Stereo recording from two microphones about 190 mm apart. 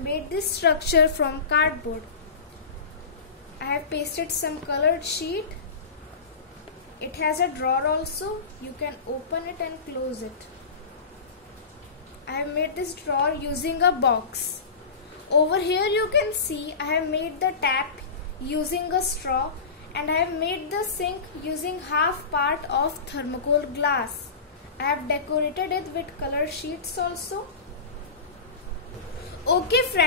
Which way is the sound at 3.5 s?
60° left (ahead or behind).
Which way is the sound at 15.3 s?
60° left (ahead or behind).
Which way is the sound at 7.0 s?
60° left (ahead or behind).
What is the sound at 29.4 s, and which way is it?
A woman's voice, 55° left (ahead or behind).